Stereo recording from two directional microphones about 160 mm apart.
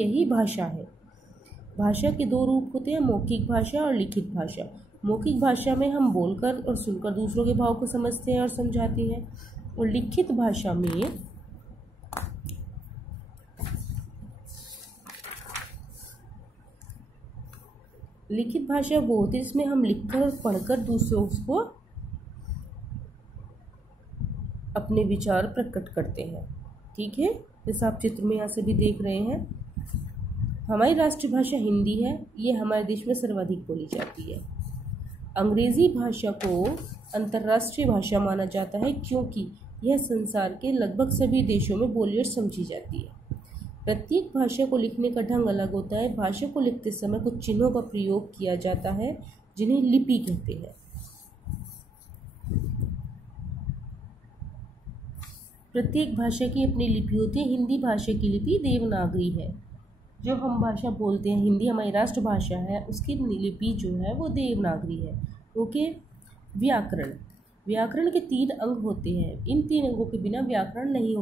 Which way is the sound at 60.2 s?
15° right (ahead or behind).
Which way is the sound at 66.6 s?
10° right (ahead or behind).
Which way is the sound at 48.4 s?
20° right (ahead or behind).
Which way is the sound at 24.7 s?
5° right (ahead or behind).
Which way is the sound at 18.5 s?
10° right (ahead or behind).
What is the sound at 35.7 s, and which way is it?
A woman's voice, 15° right (ahead or behind).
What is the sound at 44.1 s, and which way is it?
A woman's voice, 20° right (ahead or behind).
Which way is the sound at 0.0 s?
5° right (ahead or behind).